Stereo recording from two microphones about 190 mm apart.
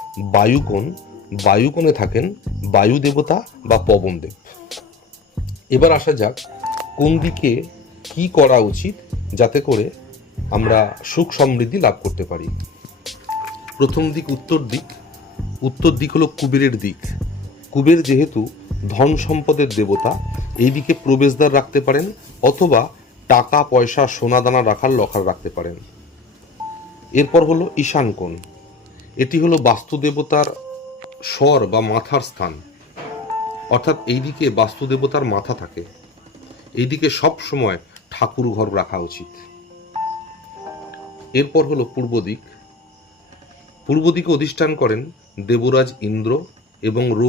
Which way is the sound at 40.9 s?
55° left (ahead or behind).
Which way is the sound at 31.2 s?
55° left (ahead or behind).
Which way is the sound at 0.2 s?
45° left (ahead or behind).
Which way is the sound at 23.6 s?
40° left (ahead or behind).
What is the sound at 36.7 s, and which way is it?
Speech, 65° left (ahead or behind).